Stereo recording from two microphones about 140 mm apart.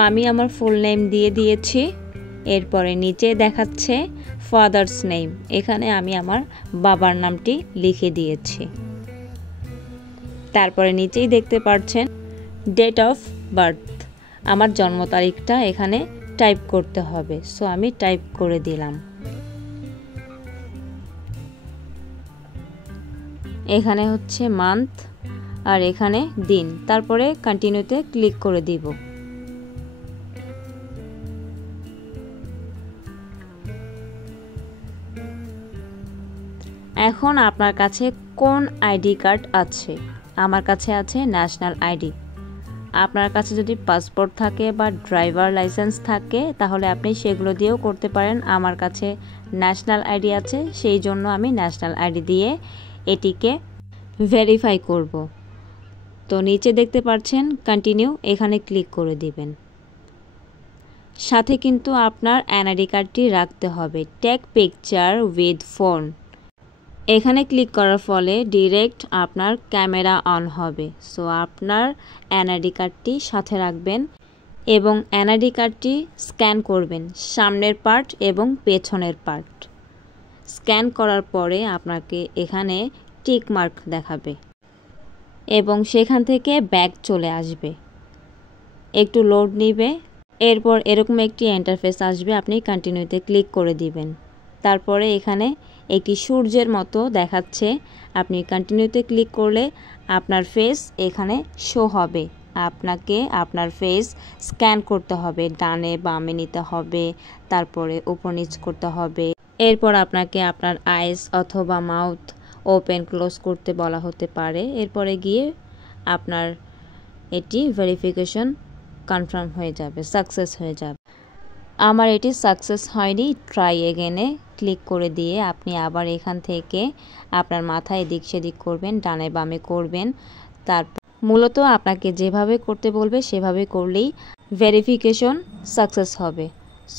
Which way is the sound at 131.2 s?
30° left (ahead or behind).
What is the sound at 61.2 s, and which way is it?
A woman's voice, 35° left (ahead or behind).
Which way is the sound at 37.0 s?
35° left (ahead or behind).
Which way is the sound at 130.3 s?
30° left (ahead or behind).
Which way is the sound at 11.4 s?
60° left (ahead or behind).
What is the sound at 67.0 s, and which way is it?
A woman's voice, 45° left (ahead or behind).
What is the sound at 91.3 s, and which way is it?
A woman's voice, 35° left (ahead or behind).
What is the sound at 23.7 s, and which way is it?
Speech, 40° left (ahead or behind).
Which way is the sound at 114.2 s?
35° left (ahead or behind).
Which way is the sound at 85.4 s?
40° left (ahead or behind).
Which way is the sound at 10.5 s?
60° left (ahead or behind).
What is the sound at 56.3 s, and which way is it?
A woman's voice, 40° left (ahead or behind).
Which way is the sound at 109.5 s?
40° left (ahead or behind).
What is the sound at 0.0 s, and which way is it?
A woman's voice, 40° left (ahead or behind).